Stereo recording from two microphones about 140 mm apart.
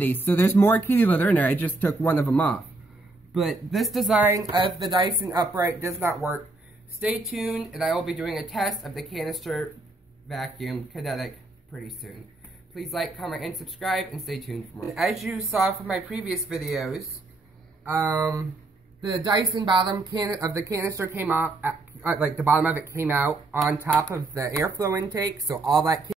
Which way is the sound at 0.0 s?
15° left (ahead or behind).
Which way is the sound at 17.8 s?
20° right (ahead or behind).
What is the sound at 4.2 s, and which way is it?
Speech, 20° right (ahead or behind).